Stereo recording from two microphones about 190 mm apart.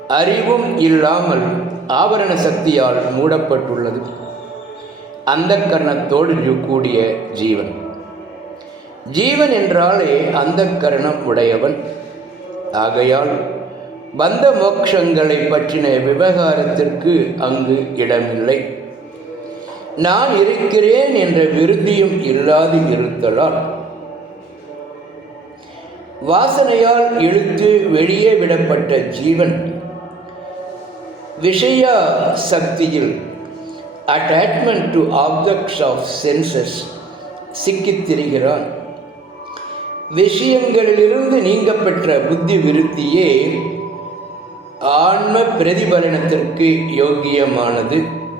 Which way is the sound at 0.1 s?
20° right (ahead or behind).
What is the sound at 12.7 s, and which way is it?
A man's voice, 20° right (ahead or behind).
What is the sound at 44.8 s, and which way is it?
A man's voice, 30° right (ahead or behind).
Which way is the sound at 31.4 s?
30° right (ahead or behind).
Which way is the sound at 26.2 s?
30° right (ahead or behind).